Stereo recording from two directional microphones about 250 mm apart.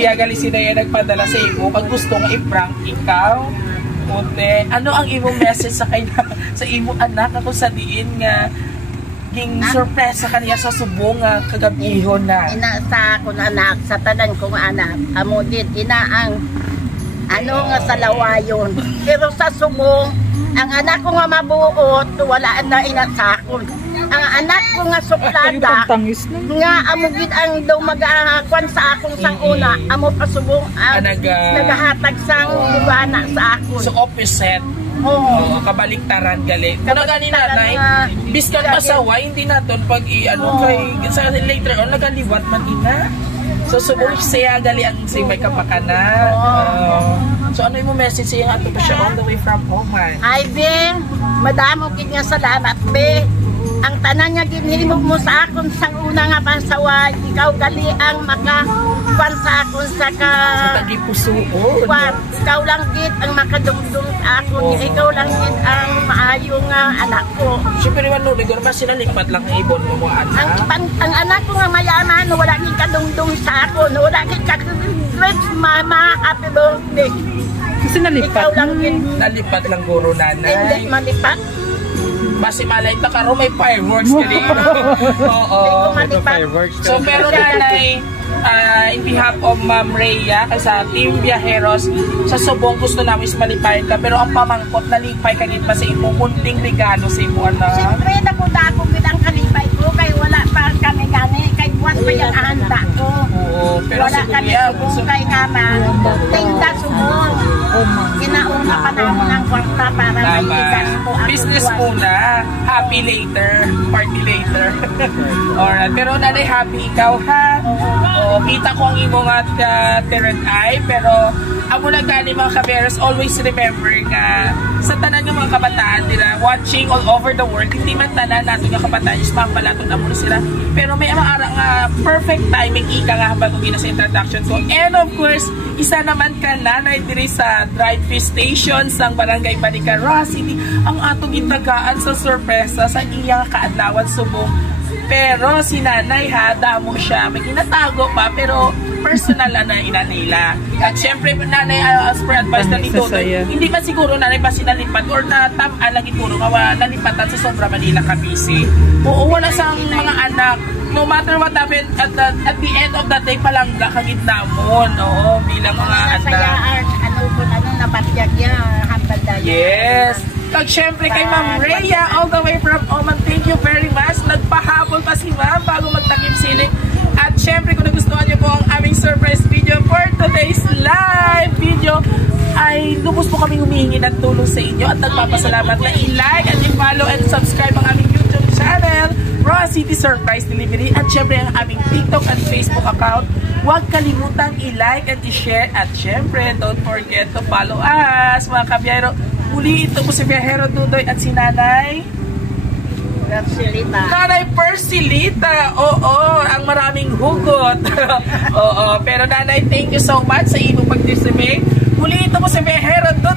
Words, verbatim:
Kaya gali sila yung nagpadala sa imo kung gusto nga i-prank ikaw. Ute, ano ang imong message sa kanya, sa imong anak ako sa diin nga ging surprise sa kanya sa subong nga kagabihon na. Ina sa akong anak, sa tanan kong anak, amo din, inaang ano nga sa lawayon. Pero sa subong, ang anak ko nga mabuot, wala na inasakon. Ang anak ko nga suplada, nga amugid ang daw mag-aakwan sa akong sang una, amo pasubong ang nagahatag sang bubana sa akon. So opposite. Oo, oh, kabaliktaran gali. Kano gani nanay, biskan pasaway, hindi naton pag i-ano kay, sa later on, nagaliwat man ina. So subong siya gali ang si may kapakana. Uh, so ano yung message siya nga ito pa siya all the way from Oman? Ay, Ben, madamo kid nga salamat, be. Ang tanan nga ginhimo mo sa akon sang una nga pasaway, ikaw gali ang makakuan sa akon sa ka tagipusoon. Ikaw lang gid ang makadumdum sa akon, oh. Ikaw lang gid ang maayo nga anak ko. Siyempre wano, negor ba sila lipat lang ang ibon mo mga anak? Ang, ang, ang anak ko nga mayaman, wala gid kadumdum sa akon, wala gid ka-great mama, happy birthday. Kasi nalipat. Ikaw lang gid. Nalipat lang guro nanay. Hindi malipat. Basi malay ta karo may fireworks kini. Oo. So pero nanay, uh, in behalf of Ma'am Rhea sa Team Viajeros, sa subong gusto namin is malipay ka, pero ang pamangkot nalipay ka gid pa sa imo munting regalo sa imo anak. Siyempre dako-dako gid ang kalipay ko kay wala pa kami gani kay buwan pa yang handa ko. Oo, pero wala kami subong kay ama. Tinda subong. Kinauna pa namin ang kwarta para maigas po ang business muna. Happy later, party later. Alright, pero nanay happy ikaw ha. Oh, kita ko ang imong at uh, third eye, pero amo na gani mga kaberos, always remember nga sa tanan ng mga kabataan nila watching all over the world, hindi man tanan natin nga kabataan is mapalaton na muna sila, pero may mga arang uh, perfect timing ika nga habang kung sa introduction ko. And of course, isa naman ka nanay diri sa dried fish station sa Barangay Banicara City, ang atong itagaan sa sorpresa sa iyang kaadlawan subong. Pero si nanay ha, damo siya, may kinatago pa, pero personal na ina nila. At syempre nanay, uh, as per advice na nito, hindi man siguro nanay pa sinalipat or natam-an lang siguro nalipatan sa sobra Manila kabisi. Oo, wala sang mga anak, no matter what happened, at the, at the end of the day palang kagitna mo, no, bilang mga anak. Sayaan, ano po, ano, napatyag niya, hambal dahil. Yes. Pag syempre kay Ma'am Rhea, all the way from Oman, thank you very much. Nagpahabol pa si Ma'am bago magtakip siling. At syempre kung nagustuhan niyo po ang aming surprise video for today's live video, ay lubos po kami humihingi ng tulong sa inyo at nagpapasalamat na i-like at i-follow and subscribe ang aming YouTube channel, Raw City Surprise Delivery, at syempre ang aming TikTok at Facebook account. Huwag kalimutang i-like at i-share, at syempre don't forget to follow us mga kabiyero. Muli ito po si Viajero Dudoy at si Nanay Persilita. Nanay Persilita, oo, ang maraming hugot. Oo, pero Nanay, thank you so much sa iyong pag-participate. Muli ito po si Viajero Dudoy.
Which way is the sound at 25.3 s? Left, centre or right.
Centre.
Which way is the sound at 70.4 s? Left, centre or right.
Centre.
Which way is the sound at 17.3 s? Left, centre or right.
Centre.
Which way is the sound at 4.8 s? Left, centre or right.
Centre.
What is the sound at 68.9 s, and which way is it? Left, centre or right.
Speech, right.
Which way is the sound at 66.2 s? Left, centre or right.
Centre.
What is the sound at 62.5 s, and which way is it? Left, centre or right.
Speech, centre.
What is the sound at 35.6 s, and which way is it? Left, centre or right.
Speech, right.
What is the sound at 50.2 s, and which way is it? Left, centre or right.
Speech, centre.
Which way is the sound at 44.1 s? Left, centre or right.
Right.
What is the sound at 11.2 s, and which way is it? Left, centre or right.
Speech, centre.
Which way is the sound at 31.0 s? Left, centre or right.
Right.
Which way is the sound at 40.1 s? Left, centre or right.
Right.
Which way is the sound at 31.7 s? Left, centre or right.
Centre.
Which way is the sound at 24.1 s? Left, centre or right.
Centre.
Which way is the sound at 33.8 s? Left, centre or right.
Right.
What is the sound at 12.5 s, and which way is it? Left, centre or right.
Speech, centre.